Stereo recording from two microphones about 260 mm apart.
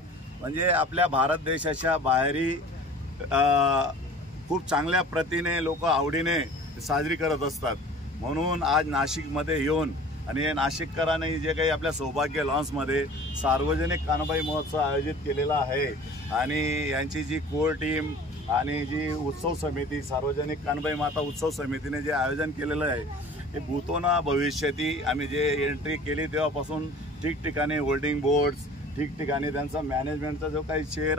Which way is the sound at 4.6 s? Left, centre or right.
Centre.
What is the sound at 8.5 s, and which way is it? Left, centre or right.
Speech, centre.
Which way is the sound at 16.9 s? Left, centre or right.
Centre.